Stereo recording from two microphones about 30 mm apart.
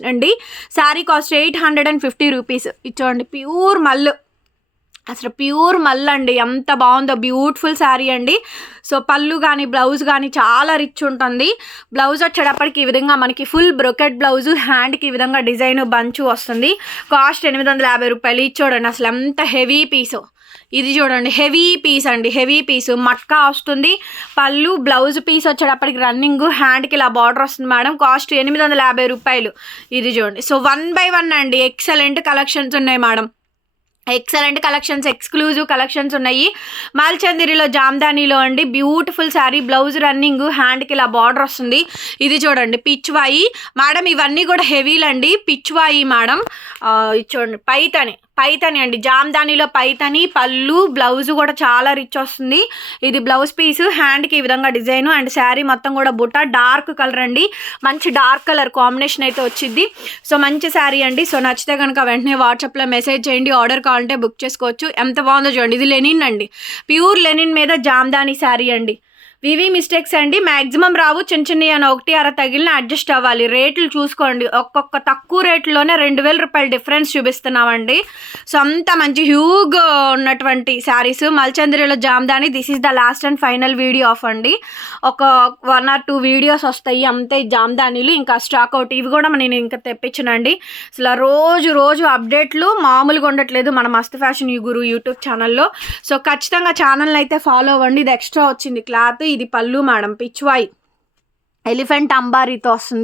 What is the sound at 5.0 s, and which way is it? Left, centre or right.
Speech, right.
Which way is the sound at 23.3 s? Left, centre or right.
Left.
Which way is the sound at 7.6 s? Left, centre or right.
Right.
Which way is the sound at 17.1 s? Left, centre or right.
Left.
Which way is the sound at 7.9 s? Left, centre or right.
Right.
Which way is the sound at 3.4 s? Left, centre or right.
Right.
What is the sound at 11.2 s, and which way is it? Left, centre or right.
A woman's voice, centre.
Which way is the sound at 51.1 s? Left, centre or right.
Left.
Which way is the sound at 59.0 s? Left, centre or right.
Centre.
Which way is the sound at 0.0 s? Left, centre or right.
Right.